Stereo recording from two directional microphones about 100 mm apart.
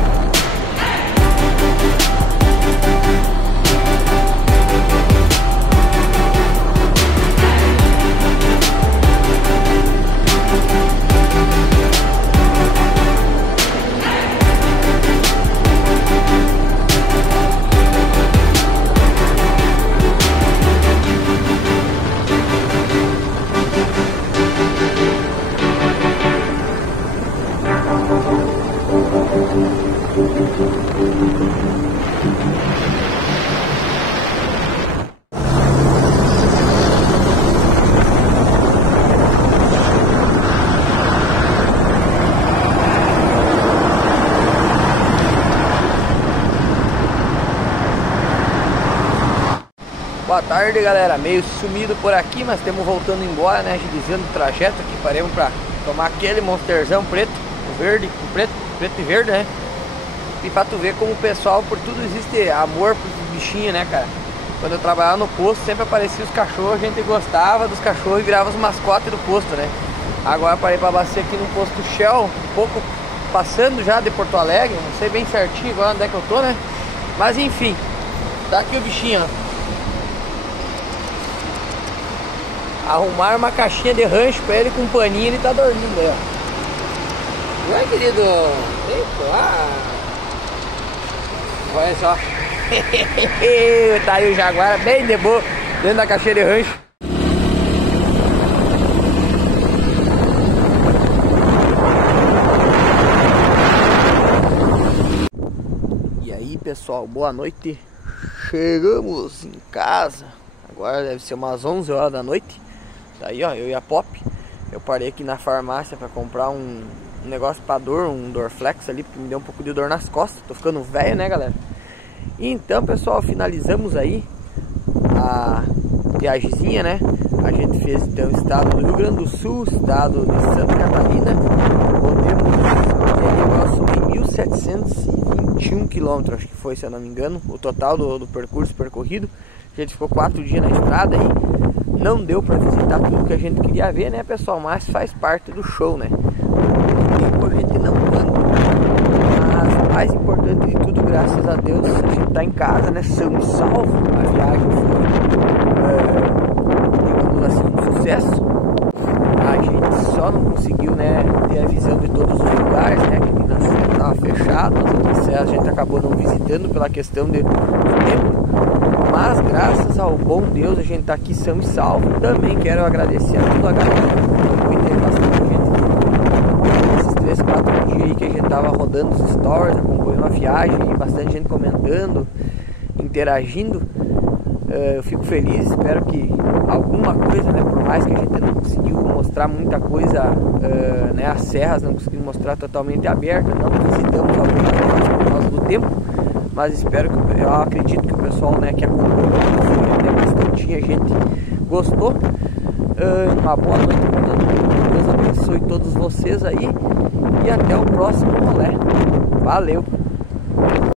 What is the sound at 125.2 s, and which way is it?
Speech, 15° right (ahead or behind).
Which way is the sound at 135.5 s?
20° right (ahead or behind).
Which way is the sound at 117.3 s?
20° right (ahead or behind).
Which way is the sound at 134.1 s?
15° right (ahead or behind).